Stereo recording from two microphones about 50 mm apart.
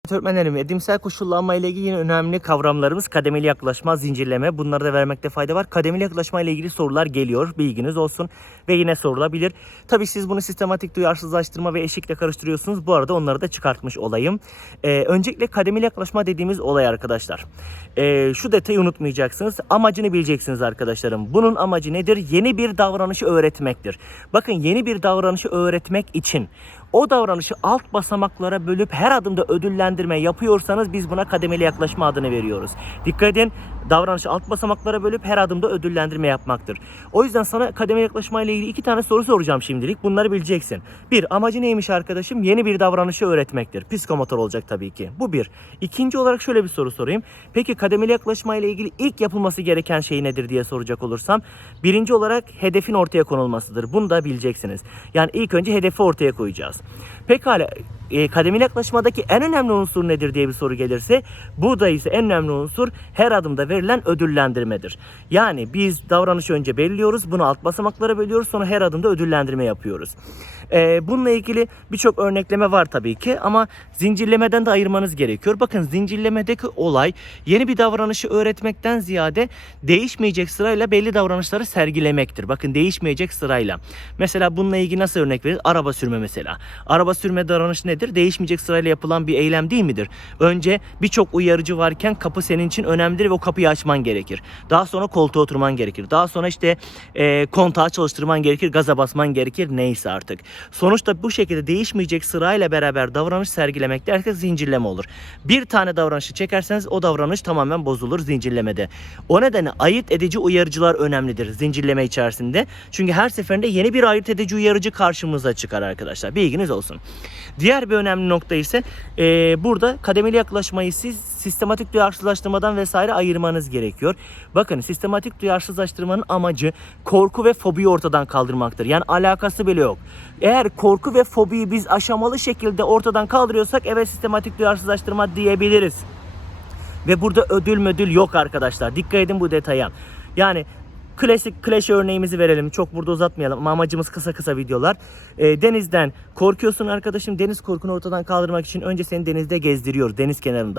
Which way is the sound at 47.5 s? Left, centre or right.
Right.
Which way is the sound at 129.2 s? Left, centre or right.
Right.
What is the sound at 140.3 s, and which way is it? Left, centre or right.
Speech, right.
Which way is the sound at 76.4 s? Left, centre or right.
Centre.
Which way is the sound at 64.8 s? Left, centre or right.
Right.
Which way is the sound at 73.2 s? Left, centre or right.
Right.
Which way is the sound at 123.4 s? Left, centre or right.
Right.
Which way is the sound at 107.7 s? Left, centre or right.
Centre.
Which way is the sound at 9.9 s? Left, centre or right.
Right.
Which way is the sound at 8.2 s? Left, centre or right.
Right.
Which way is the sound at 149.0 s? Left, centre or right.
Right.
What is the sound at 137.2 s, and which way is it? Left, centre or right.
Speech, right.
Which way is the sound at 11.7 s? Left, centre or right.
Right.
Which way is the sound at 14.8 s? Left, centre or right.
Right.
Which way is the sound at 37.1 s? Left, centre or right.
Right.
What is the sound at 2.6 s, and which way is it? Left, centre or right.
Speech, right.